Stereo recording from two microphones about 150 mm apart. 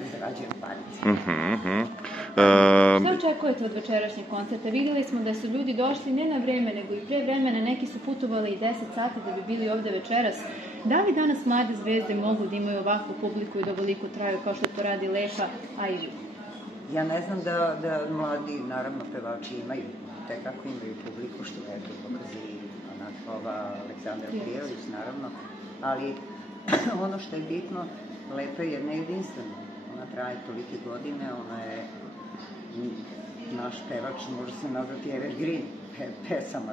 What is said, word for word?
zarađujem paricu. Uh-huh, uh-huh. Uh, Šta očekujete od večerašnjeg koncerta? Vidjeli smo da su ljudi došli ne na vreme, nego i pre vremena, neki su putovali i deset sati da bi bili ovde večeras. Da li danas mlade zvezde mogu da imaju ovakvu publiku i da ovoliko traju kao što to radi Lepa, a i vi? Ja ne znam da, da mladi, naravno, pevači imaju, te kako imaju publiku, što je to pokazali ova Aleksandra Prijović, naravno, ali ono što je bitno, Lepa je jedna jedinstvena. Ona traje tolike godine, ona je naš pevač, može se nazvati evergreen pesama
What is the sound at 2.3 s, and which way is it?
A man's voice, 5° left (ahead or behind).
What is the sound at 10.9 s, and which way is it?
A woman's voice, 55° right (ahead or behind).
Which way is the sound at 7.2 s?
45° right (ahead or behind).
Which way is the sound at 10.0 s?
45° right (ahead or behind).